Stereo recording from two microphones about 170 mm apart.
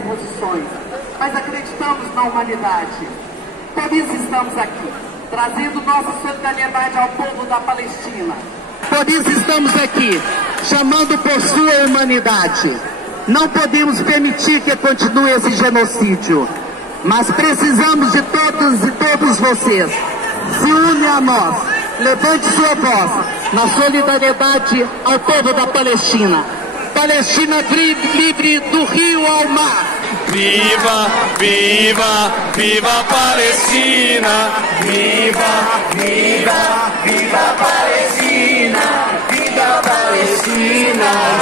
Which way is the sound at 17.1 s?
20° right (ahead or behind).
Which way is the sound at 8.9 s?
25° right (ahead or behind).